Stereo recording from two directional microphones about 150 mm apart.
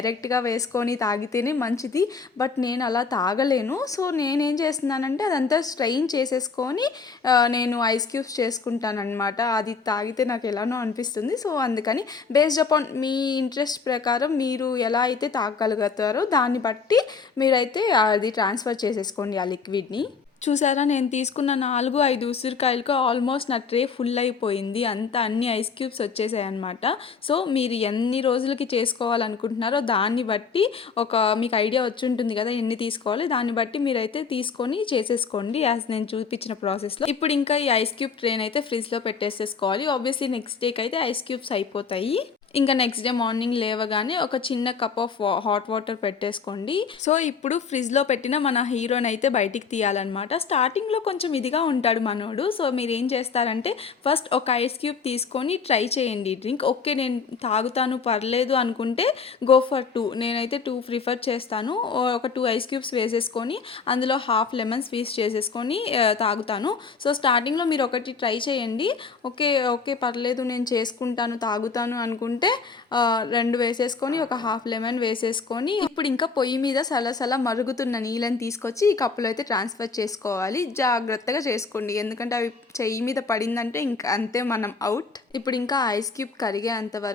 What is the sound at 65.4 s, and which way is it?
A woman's voice, 35° left (ahead or behind).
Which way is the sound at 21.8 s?
45° left (ahead or behind).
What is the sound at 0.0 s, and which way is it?
A woman's voice, 25° left (ahead or behind).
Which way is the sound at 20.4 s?
50° left (ahead or behind).